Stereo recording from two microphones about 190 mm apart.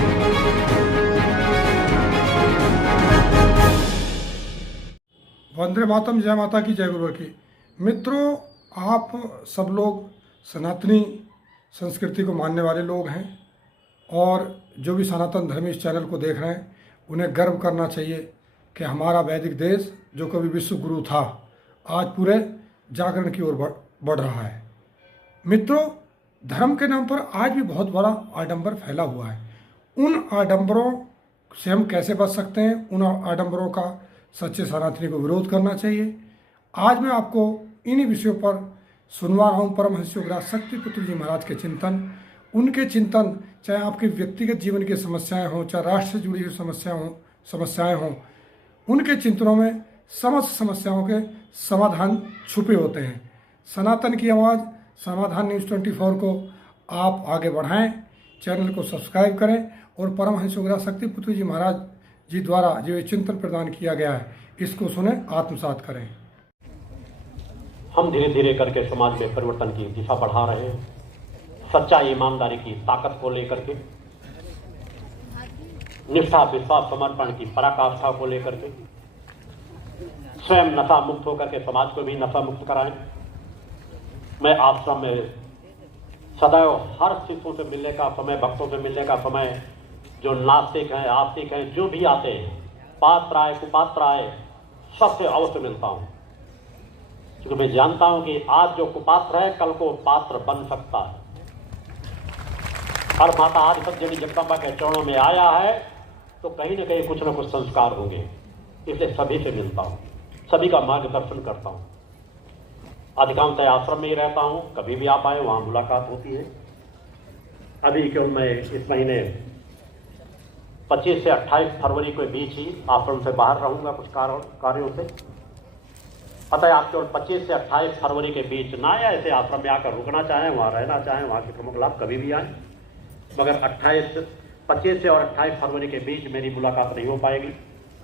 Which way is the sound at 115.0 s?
30° left (ahead or behind).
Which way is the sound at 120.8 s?
30° left (ahead or behind).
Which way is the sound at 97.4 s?
35° left (ahead or behind).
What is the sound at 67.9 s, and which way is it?
A man's voice, 35° left (ahead or behind).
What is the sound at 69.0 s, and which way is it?
A man's voice, 30° left (ahead or behind).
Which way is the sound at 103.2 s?
35° left (ahead or behind).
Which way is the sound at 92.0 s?
30° left (ahead or behind).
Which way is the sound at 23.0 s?
5° right (ahead or behind).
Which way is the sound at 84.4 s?
35° left (ahead or behind).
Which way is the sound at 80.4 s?
35° left (ahead or behind).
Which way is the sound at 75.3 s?
45° left (ahead or behind).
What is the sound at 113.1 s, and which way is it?
A man's voice, 35° left (ahead or behind).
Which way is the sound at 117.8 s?
60° left (ahead or behind).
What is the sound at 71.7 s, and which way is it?
A man's voice, 35° left (ahead or behind).